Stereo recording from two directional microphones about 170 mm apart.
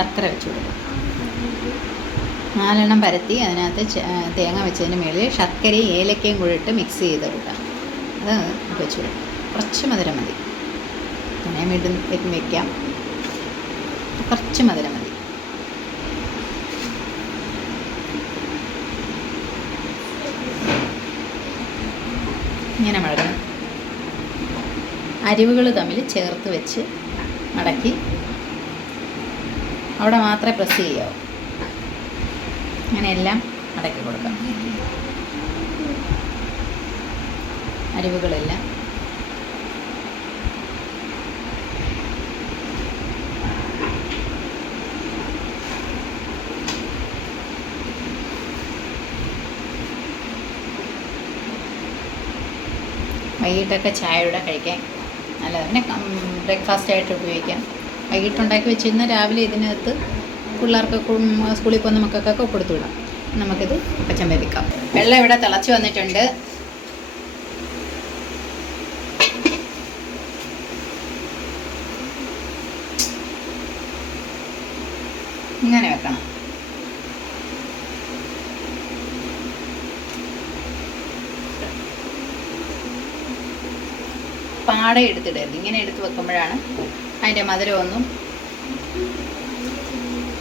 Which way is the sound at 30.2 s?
5° right (ahead or behind).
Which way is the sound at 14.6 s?
15° right (ahead or behind).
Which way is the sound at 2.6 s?
20° right (ahead or behind).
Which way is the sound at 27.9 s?
10° right (ahead or behind).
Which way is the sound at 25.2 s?
5° right (ahead or behind).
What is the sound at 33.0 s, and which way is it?
Speech, 10° right (ahead or behind).